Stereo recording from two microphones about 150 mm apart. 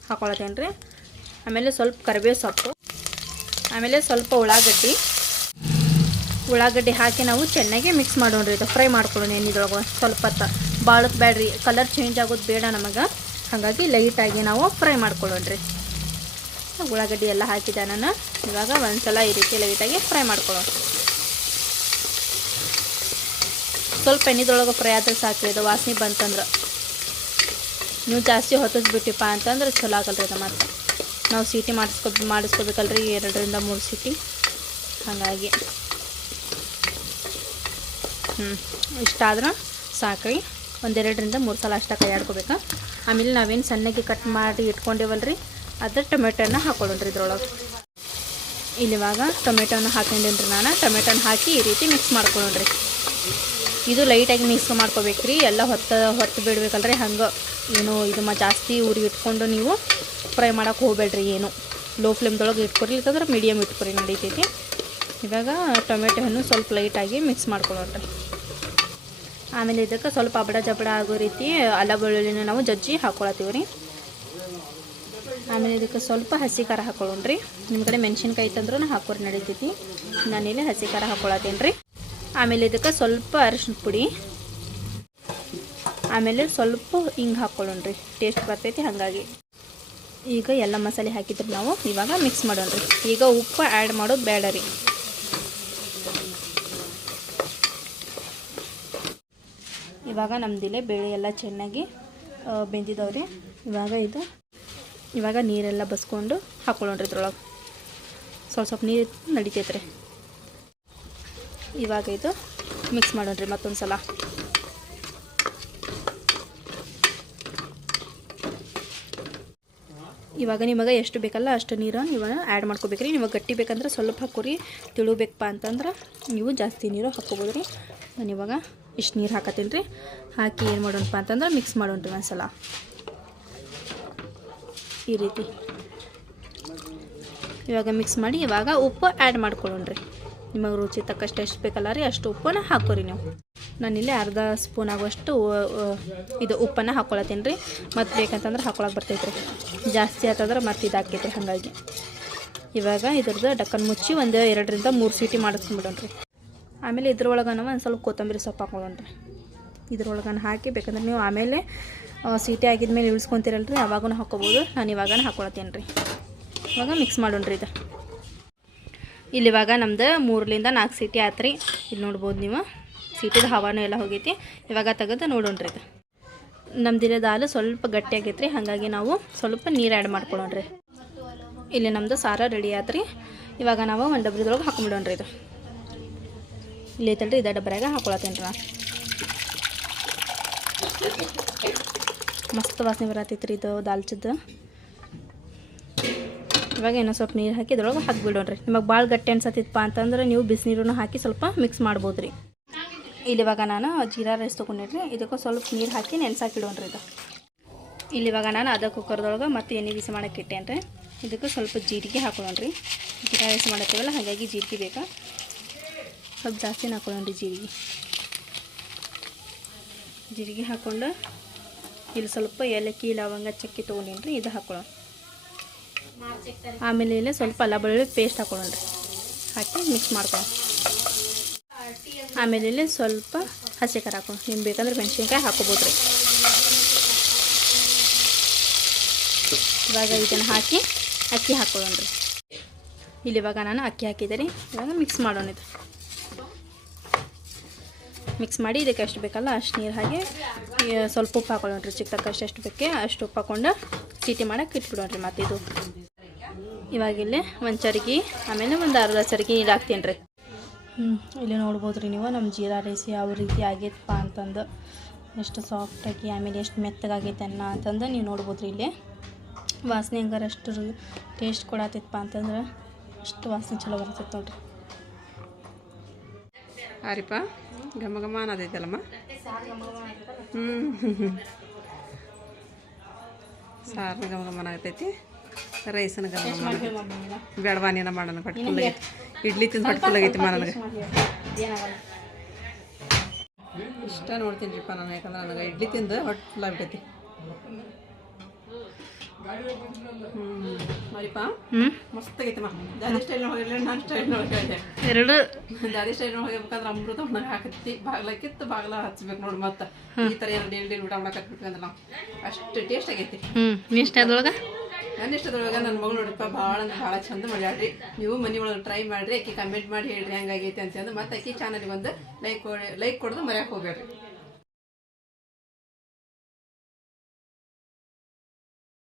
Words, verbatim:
ಹಾಕೊಳತ್ತೇನೆ ರೀ. ಆಮೇಲೆ ಸ್ವಲ್ಪ ಕರಿಬೇವು ಸೊಪ್ಪು, ಆಮೇಲೆ ಸ್ವಲ್ಪ ಉಳ್ಳಾಗಡ್ಡಿ ಉಳ್ಳಾಗಡ್ಡಿ ಹಾಕಿ ನಾವು ಚೆನ್ನಾಗಿ ಮಿಕ್ಸ್ ಮಾಡೋಣ್ರಿ. ಇದು ಫ್ರೈ ಮಾಡ್ಕೊಳ್ಳೋಣ ಎಣ್ಣೆದೊಳಗೆ ಸ್ವಲ್ಪ ಹೊತ್ತು. ಭಾಳ ಬೇಡ್ರಿ, ಕಲರ್ ಚೇಂಜ್ ಆಗೋದು ಬೇಡ ನಮಗೆ. ಹಾಗಾಗಿ ಲೈಟಾಗಿ ನಾವು ಫ್ರೈ ಮಾಡ್ಕೊಳ್ಳೋಣ್ರಿ. ಉಳ್ಳಾಗಡ್ಡಿ ಎಲ್ಲ ಹಾಕಿದೆ ನಾನು. ಇವಾಗ ಒಂದ್ಸಲ ಈ ರೀತಿ ಲೈಟಾಗಿ ಫ್ರೈ ಮಾಡ್ಕೊಳ್ಳೋಣ. ಸ್ವಲ್ಪ ಎಣ್ಣೆದೊಳಗೆ ಫ್ರೈ ಆದ್ರೆ ಸಾಕ್ರಿ. ಇದು ವಾಸನೆ ಬಂತಂದ್ರೆ, ನೀವು ಜಾಸ್ತಿ ಹೊತ್ತಿಸ್ಬಿಟ್ಟಿಪ್ಪ ಅಂತಂದ್ರೆ ಚಲೋ ಆಗಲ್ರಿ. ಅದು ಮಾತ್ರ ನಾವು ಸೀಟಿ ಮಾಡಿಸ್ಕೊ ಮಾಡಿಸ್ಕೋಬೇಕಲ್ರಿ ಎರಡರಿಂದ ಮೂರು ಸೀಟಿ. ಹಾಗಾಗಿ ಹ್ಞೂ ಇಷ್ಟಾದ್ರೆ ಸಾಕ್ರಿ. ಒಂದೆರಡರಿಂದ ಮೂರು ಸಲ ಅಷ್ಟ ಕೈ ಆಡ್ಕೋಬೇಕು. ಆಮೇಲೆ ನಾವೇನು ಸಣ್ಣಗೆ ಕಟ್ ಮಾಡಿ ಇಟ್ಕೊಂಡೇವಲ್ರಿ ಅದ್ರ ಟೊಮೆಟೊನ ಹಾಕೊಳ್ಳೋಣ್ರಿ ಇದ್ರೊಳಗೆ. ಇಲ್ಲಿವಾಗ ಟೊಮೆಟೊನ ಹಾಕೊಂಡೇನ್ರಿ ನಾನು. ಟೊಮೆಟೊನ ಹಾಕಿ ಈ ರೀತಿ ಮಿಕ್ಸ್ ಮಾಡ್ಕೊಳ್ಳೋಣ್ರಿ. ಇದು ಲೈಟಾಗಿ ಮಿಕ್ಸ್ ಮಾಡ್ಕೋಬೇಕು ರೀ. ಎಲ್ಲ ಹೊತ್ತು ಹೊತ್ತು ಬಿಡ್ಬೇಕಲ್ರಿ. ಹಂಗೆ ಏನು ಇದು ಮ ಜಾಸ್ತಿ ಊರಿಗೆ ಇಟ್ಕೊಂಡು ನೀವು ಫ್ರೈ ಮಾಡೋಕೆ ಹೋಗ್ಬೇಡ್ರಿ. ಏನು ಲೋ ಫ್ಲೇಮ್ದೊಳಗೆ ಇಟ್ಕೊರಿ, ಇಲ್ಕಂದ್ರೆ ಮೀಡಿಯಮ್ ಇಟ್ಕೊರಿ ನಡೀತೈತಿ. ಇವಾಗ ಟೊಮೆಟೊ ಹಣ್ಣು ಸ್ವಲ್ಪ ಲೈಟಾಗಿ ಮಿಕ್ಸ್ ಮಾಡ್ಕೊಳ್ಳೋಣ್ರಿ. ಆಮೇಲೆ ಇದಕ್ಕೆ ಸ್ವಲ್ಪ ಅಬಡ ಜಬಡ ಆಗೋ ರೀತಿ ಅಲ್ಲ ಬೆಳ್ಳುಳ್ಳಿನ ನಾವು ಜಜ್ಜಿ ಹಾಕ್ಕೊಳತ್ತೀವಿ ರೀ. ಆಮೇಲೆ ಇದಕ್ಕೆ ಸ್ವಲ್ಪ ಹಸಿ ಖಾರ ಹಾಕೊಳ್ಳೋಣ್ರಿ. ನಿಮ್ಮ ಕಡೆ ಮೆಣಸಿನ್ಕಾಯಿ ತಂದ್ರೂ ಹಾಕೋರಿ ನಡೀತೈತಿ. ನಾನಿಲ್ಲಿ ಹಸಿ ಖಾರ ಹಾಕ್ಕೊಳತ್ತೇನೆ ರೀ. ಆಮೇಲೆ ಇದಕ್ಕೆ ಸ್ವಲ್ಪ ಅರಿಶಿನ ಪುಡಿ, ಆಮೇಲೆ ಸ್ವಲ್ಪ ಹಿಂಗೆ ಹಾಕ್ಕೊಳ್ಳೋಣ್ರಿ. ಟೇಸ್ಟ್ ಬರ್ತೈತಿ ಹಾಗಾಗಿ. ಈಗ ಎಲ್ಲ ಮಸಾಲೆ ಹಾಕಿದ್ರೆ ನಾವು ಇವಾಗ ಮಿಕ್ಸ್ ಮಾಡೋಣ್ರಿ. ಈಗ ಉಪ್ಪು ಆ್ಯಡ್ ಮಾಡೋದು ಬೇಡ ರೀ. ಇವಾಗ ನಮ್ಮದಿಲೆ ಬೇಳೆ ಎಲ್ಲ ಚೆನ್ನಾಗಿ ಬೆಂದಿದವ್ರಿ. ಇವಾಗ ಇದು ಇವಾಗ ನೀರೆಲ್ಲ ಬಸ್ಕೊಂಡು ಹಾಕ್ಕೊಳ್ಳೋಣ್ರಿ ಇದ್ರೊಳಗೆ. ಸ್ವಲ್ಪ ಸ್ವಲ್ಪ ನೀರು ನಡಿತೈತೆ ರೀ. ಇವಾಗ ಇದು ಮಿಕ್ಸ್ ಮಾಡೋಣ್ರಿ ಮತ್ತೊಂದು ಸಲ. ಇವಾಗ ನಿಮಗೆ ಎಷ್ಟು ಬೇಕಲ್ಲ ಅಷ್ಟು ನೀರು ನೀವು ಆ್ಯಡ್ ಮಾಡ್ಕೋಬೇಕ್ರಿ. ನಿಮಗೆ ಗಟ್ಟಿ ಬೇಕಂದ್ರೆ ಸ್ವಲ್ಪ ಹಾಕೋರಿ. ತಿಳುಬೇಕಪ್ಪ ಅಂತಂದ್ರೆ ನೀವು ಜಾಸ್ತಿ ನೀರು ಹಾಕ್ಕೋಬೋದು ರೀ. ನಾನು ಇವಾಗ ಇಷ್ಟು ನೀರು ಹಾಕತ್ತೀನಿ ರೀ. ಹಾಕಿ ಏನು ಮಾಡೋಣಪ್ಪ ಅಂತಂದ್ರೆ ಮಿಕ್ಸ್ ಮಾಡೋಣ್ರಿ ಒಂದು ಸಲ ಈ ರೀತಿ. ಇವಾಗ ಮಿಕ್ಸ್ ಮಾಡಿ ಇವಾಗ ಉಪ್ಪು ಆ್ಯಡ್ ಮಾಡ್ಕೊಳ್ಳೋಣ್ರಿ. ನಿಮಗೆ ರುಚಿ ತಕ್ಕಷ್ಟು ಎಷ್ಟು ಬೇಕಲ್ಲ ರೀ ಅಷ್ಟು ಉಪ್ಪನ್ನು ಹಾಕೋರಿ ನೀವು. ನಾನಿಲ್ಲಿ ಅರ್ಧ ಸ್ಪೂನ್ ಆಗುವಷ್ಟು ಇದು ಉಪ್ಪನ್ನು ಹಾಕ್ಕೊಳತ್ತೀನಿ ರೀ. ಮತ್ತು ಬೇಕಂತಂದ್ರೆ ಹಾಕ್ಕೊಳಕ್ಕೆ ಬರ್ತೈತೆ ರೀ. ಜಾಸ್ತಿ ಆತಂದ್ರೆ ಮತ್ತೆ ಇದು ಹಾಕೈತೆ. ಹಾಗಾಗಿ ಇವಾಗ ಇದ್ರದ್ದು ಡಕ್ಕನ್ ಮುಚ್ಚಿ ಒಂದು ಎರಡರಿಂದ ಮೂರು ಸೀಟಿ ಮಾಡಿಸ್ಕೊಂಡ್ಬಿಡೋಣ್ರಿ. ಆಮೇಲೆ ಇದ್ರೊಳಗನ ಒಂದು ಸ್ವಲ್ಪ ಕೊತ್ತಂಬರಿ ಸೊಪ್ಪು ಹಾಕ್ಕೊಳ್ಳೋಣ್ರಿ. ಇದ್ರೊಳಗನ ಹಾಕಿ ಬೇಕಂದ್ರೆ ನೀವು ಆಮೇಲೆ ಸೀಟಿ ಆಗಿದ್ಮೇಲೆ ಇಳಿಸ್ಕೊತೀರಲ್ರಿ ಅವಾಗೂ ಹಾಕ್ಕೋಬೋದು. ನಾನು ಇವಾಗನ ಹಾಕ್ಕೊಳತ್ತೇನೆ ರೀ. ಇವಾಗ ಮಿಕ್ಸ್ ಮಾಡೋಣ್ರಿ ಇದು. ಇಲ್ಲಿ ಇವಾಗ ನಮ್ದು ಮೂರರಿಂದ ನಾಲ್ಕು ಸೀಟಿ ಆತ್ರಿ. ಇಲ್ಲಿ ನೋಡ್ಬೋದು ನೀವು ಸೀಟಿದ ಹವಾನೂ ಎಲ್ಲ ಹೋಗೈತಿ. ಇವಾಗ ತೆಗೆದು ನೋಡೋಣ್ರಿ ಇದು. ನಮ್ದಿರೋ ದಾಲ್ ಸ್ವಲ್ಪ ಗಟ್ಟಿಯಾಗೈತೆ ರೀ, ಹಾಗಾಗಿ ನಾವು ಸ್ವಲ್ಪ ನೀರು ಆ್ಯಡ್ ಮಾಡ್ಕೊಳ್ಳೋಣ್ರಿ. ಇಲ್ಲಿ ನಮ್ಮದು ಸಾರ ರೆಡಿ ಆಯ್ತು ರೀ. ಇವಾಗ ನಾವು ಒಂದು ಡಬ್ರಿದೊಳಗೆ ಹಾಕೊಂಬಿಡೋಣ್ರಿ. ಇದು ಇಲ್ಲಿ ಐತಲ್ರಿ, ಇದೇ ಡಬ್ರ್ಯಾಗ ಹಾಕೊಳತ್ತೇನೆ ರೀ. ಮಸ್ತ್ ವಾಸನೆ ಬರತೈತೆ ರೀ ಇದು ದಾಲ್ಚದ್ದು. ಇವಾಗ ಏನೋ ಸ್ವಲ್ಪ ನೀರು ಹಾಕಿ ಇದ್ರೊಳಗೆ ಹಾಕಿಬಿಡೋಣ್ರಿ. ನಿಮಗೆ ಭಾಳ ಗಟ್ಟಿ ಅನ್ಸತ್ತಿತ್ತಪ್ಪ ಅಂತಂದ್ರೆ ನೀವು ಬಿಸಿನೀರನ್ನು ಹಾಕಿ ಸ್ವಲ್ಪ ಮಿಕ್ಸ್ ಮಾಡ್ಬೋದು ರೀ. ಇಲ್ಲಿ ಇವಾಗ ನಾನು ಜೀರಾ ರೈಸ್ ತೊಗೊಂಡಿರಿ, ಇದಕ್ಕೆ ಸ್ವಲ್ಪ ನೀರು ಹಾಕಿ ನೆನೆಸಾಕಿಡೋಣ್ರಿ. ಇದು ಇಲ್ಲಿ ಇವಾಗ ನಾನು ಅದ ಕುಕ್ಕರ್ದೊಳಗೆ ಮತ್ತೆ ಎಣ್ಣೆ ಬಿಸಿ ಮಾಡೋಕೆ ಇಟ್ಟೇನು ರೀ. ಇದಕ್ಕೆ ಸ್ವಲ್ಪ ಜೀರಿಗೆ ಹಾಕೊಳ್ಳೋಣ್ರಿ. ಜೀರಾ ರೈಸ್ ಮಾಡತ್ತೀವಲ್ಲ ಹಾಗಾಗಿ ಜೀರಿಗೆ ಬೇಕಾ, ಸ್ವಲ್ಪ ಜಾಸ್ತಿನೇ ಹಾಕೊಳ್ಳೋಣ್ರಿ ಜೀರಿಗೆ. ಜೀರಿಗೆ ಹಾಕ್ಕೊಂಡು ಇಲ್ಲಿ ಸ್ವಲ್ಪ ಏಲಕ್ಕಿ ಲವಂಗ ಚಕ್ಕೆ ತೊಗೊಂಡೇನ್ರಿ, ಇದು ಹಾಕೊಳ್ಳೋಣ. ಆಮೇಲೆ ಇಲ್ಲಿ ಸ್ವಲ್ಪ ಅಲ್ಲ ಬೆಳ್ಳುಳ್ಳಿ ಪೇಸ್ಟ್ ಹಾಕೊಳ್ಳೋಣ್ರಿ, ಹಾಕಿ ಮಿಕ್ಸ್ ಮಾಡ್ಕೊಳ್ಳೋಣ. ಆಮೇಲೆ ಇಲ್ಲಿ ಸ್ವಲ್ಪ ಹಸಿ ಖಾರ ಹಾಕೊಳ್ಳೋಣ. ನಿಮ್ಗೆ ಬೇಕಂದ್ರೆ ಮೆಣಸಿನ್ಕಾಯಿ ಹಾಕೋಬೋದು ರೀ. ಇವಾಗ ಇದನ್ನು ಹಾಕಿ ಅಕ್ಕಿ ಹಾಕೊಳ್ಳೋಣ್ರಿ. ಇಲ್ಲಿ ಇವಾಗ ನಾನು ಅಕ್ಕಿ ಹಾಕಿದೆ ರೀ. ಇವಾಗ ಮಿಕ್ಸ್ ಮಾಡೋಣ. ಇದು ಮಿಕ್ಸ್ ಮಾಡಿ ಇದಕ್ಕೆ ಎಷ್ಟು ಬೇಕಲ್ಲ ಅಷ್ಟು ನೀರು ಹಾಕಿ ಸ್ವಲ್ಪ ಉಪ್ಪು ಹಾಕೊಳ್ಳೋಣ್ರಿ. ಚಿಕ್ಕ ತಕ್ಕಷ್ಟು ಎಷ್ಟು ಬೇಕೆ ಅಷ್ಟು ಉಪ್ಪು ಹಾಕ್ಕೊಂಡು ಸೀಟಿ ಮಾಡೋಕೆ ಇಟ್ಬಿಡೋಣ್ರಿ. ಮತ್ತು ಇದು ಇವಾಗಿಲ್ಲಿ ಒಂದು ಚರ್ಗಿ ಆಮೇಲೆ ಒಂದು ಅರ್ಧ ಚರ್ಗಿ ನೀರು ಹಾಕ್ತೀನಿ ರೀ. ಹ್ಞೂ ಇಲ್ಲಿ ನೋಡ್ಬೋದು ರೀ ನೀವು ನಮ್ಮ ಜೀರಾ ರೈಸ್ ಯಾವ ರೀತಿ ಆಗೈತಪ್ಪ ಅಂತಂದು, ಎಷ್ಟು ಸಾಫ್ಟಾಗಿ ಆಮೇಲೆ ಎಷ್ಟು ಮೆತ್ತಗಾಗೈತೆ ಅನ್ನ ಅಂತಂದು ನೀವು ನೋಡ್ಬೋದು ರೀ. ಇಲ್ಲಿ ವಾಸನೆ ಹಂಗಾರೆ ಅಷ್ಟು ಟೇಸ್ಟ್ ಕೊಡತ್ತೈತಪ್ಪ ಅಂತಂದ್ರೆ ಅಷ್ಟು ವಾಸನೆ ಚಲೋ ಬರ್ತೈತೆ ನೋಡ್ರಿ. ಆರಿಪ ಘಮ ಘಮ ಅನ್ನೋದೈತಲ್ಲಮ್ಮ. ಹ್ಞೂ ಸಾರನ ಘಮ ಘಮನ ಆಗ್ತೈತಿ, ರೈಸನ ಘಮ ಘಮ. ಬೇಡವಾ ನೀನ ಮಾಡೋಣ, ಹೊಟ್ಟೆಫುಲ್ಲಾಗೈತಿ. ಇಡ್ಲಿ ತಿಂದು ಹೊಟ್ಟೆಫುಲ್ಲಾಗೈತಿ ಮಾ ನನಗೆ. ಇಷ್ಟ ನೋಡ್ತೀನಿ ರೀಪ್ಪ ನಾನು, ಯಾಕಂದ್ರೆ ನನಗೆ ಇಡ್ಲಿ ತಿಂದು ಹೊಟ್ಟೆ ಫುಲ್ಲಾಗ್ಬಿಟ್ಟೈತಿ. ಹ್ಞೂ ಮರಿಪ ಹ್ಞೂ ಮಸ್ತ್ ಆಗೈತಮ್ಮ. ದಾದಿ ಸ್ಟೈಲ್ ಹೋಗಿಲ್ಲ, ನಾನು ಸ್ಟೈಲ್ ಹೋಗಿದ್ದೆ ಎರಡು. ದಾದಿ ಸ್ಟೈಲ್ ಹೋಗ್ಬೇಕಾದ್ರೆ ಅಮೃತ ಒಣಗಿ ಹಾಕತ್ತಿ ಬಾಗ್ಲ ಕಿತ್ತು ಬಾಗ್ಲ ಹಚ್ಬೇಕು ನೋಡಿ. ಮತ್ತೆ ಈ ಥರ ಏನೋ ಡೇಲಿ ಡೇಲಿ ಊಟ ಮಾಡಕ್ಕೆ ಅಂದ್ರೆ ನಾವು ಅಷ್ಟು ಟೇಸ್ಟ್ ಆಗೈತಿ. ಹ್ಞೂ ಇಷ್ಟದೊಳಗೆ ನನ್ನ ಇಷ್ಟದೊಳಗೆ ನನ್ನ ಮಗಳು ನೋಡಿಪ್ಪ ಭಾಳ ಅಂದ್ರೆ ಭಾಳ ಚಂದ ಮಾಡ್ಯಾಡ್ರಿ. ನೀವು ಮನೆ ಒಳಗೆ ಟ್ರೈ ಮಾಡಿರಿ, ಅಕ್ಕಿ ಕಮೆಂಟ್ ಮಾಡಿ ಹೇಳ್ರಿ ಹೆಂಗಾಗೈತಿ ಅಂತಂದು. ಮತ್ತೆ ಅಕ್ಕಿ ಚಾನಲ್ಗೆ ಒಂದು ಲೈಕ್ ಲೈಕ್ ಕೊಡೋದು ಮರ್ಯಾಕೆ ಹೋಗ್ಬೇಡ್ರಿ.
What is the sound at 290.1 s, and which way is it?
A woman's voice, 20° left (ahead or behind).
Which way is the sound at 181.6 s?
5° right (ahead or behind).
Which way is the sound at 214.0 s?
Centre (ahead or behind).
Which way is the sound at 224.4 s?
5° left (ahead or behind).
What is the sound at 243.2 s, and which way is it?
Speech, 10° right (ahead or behind).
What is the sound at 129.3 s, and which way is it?
Speech, 25° right (ahead or behind).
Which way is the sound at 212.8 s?
60° left (ahead or behind).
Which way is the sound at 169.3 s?
10° left (ahead or behind).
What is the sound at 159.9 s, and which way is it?
Speech, 15° right (ahead or behind).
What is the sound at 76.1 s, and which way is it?
Speech, 20° right (ahead or behind).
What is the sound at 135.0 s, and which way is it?
Speech, 10° right (ahead or behind).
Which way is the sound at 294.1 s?
35° left (ahead or behind).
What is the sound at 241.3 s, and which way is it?
Stir, 10° right (ahead or behind).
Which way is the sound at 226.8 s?
10° right (ahead or behind).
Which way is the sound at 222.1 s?
Centre (ahead or behind).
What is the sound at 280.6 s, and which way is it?
A woman's voice, 15° left (ahead or behind).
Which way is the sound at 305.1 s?
10° left (ahead or behind).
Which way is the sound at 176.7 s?
5° right (ahead or behind).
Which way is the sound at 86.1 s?
15° right (ahead or behind).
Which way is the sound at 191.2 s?
15° left (ahead or behind).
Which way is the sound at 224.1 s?
10° left (ahead or behind).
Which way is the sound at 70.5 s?
10° right (ahead or behind).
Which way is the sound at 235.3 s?
5° left (ahead or behind).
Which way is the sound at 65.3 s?
Centre (ahead or behind).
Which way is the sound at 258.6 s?
5° right (ahead or behind).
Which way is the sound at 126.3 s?
10° left (ahead or behind).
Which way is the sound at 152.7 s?
10° right (ahead or behind).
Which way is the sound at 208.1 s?
5° left (ahead or behind).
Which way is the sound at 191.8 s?
15° left (ahead or behind).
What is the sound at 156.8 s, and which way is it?
Speech, 15° right (ahead or behind).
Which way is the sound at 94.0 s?
Centre (ahead or behind).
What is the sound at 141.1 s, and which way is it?
A woman's voice, 5° right (ahead or behind).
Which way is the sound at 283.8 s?
10° left (ahead or behind).